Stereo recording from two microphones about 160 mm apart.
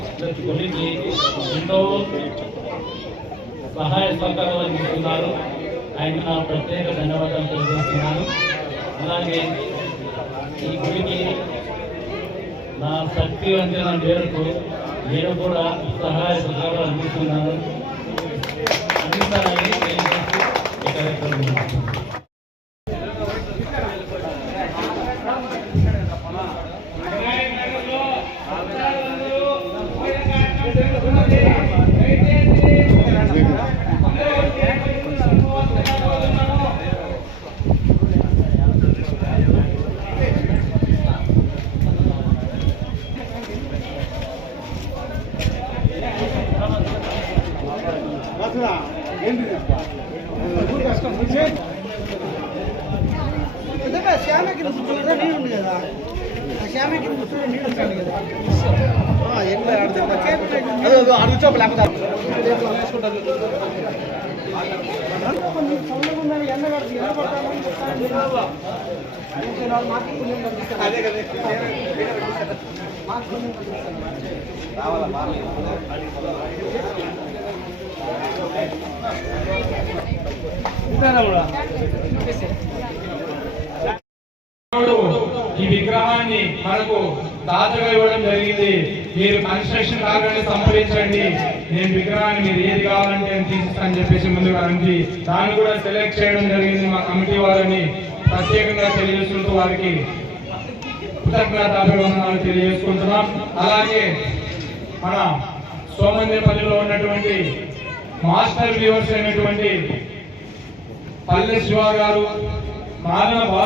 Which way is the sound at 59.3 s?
65° right (ahead or behind).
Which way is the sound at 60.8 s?
70° right (ahead or behind).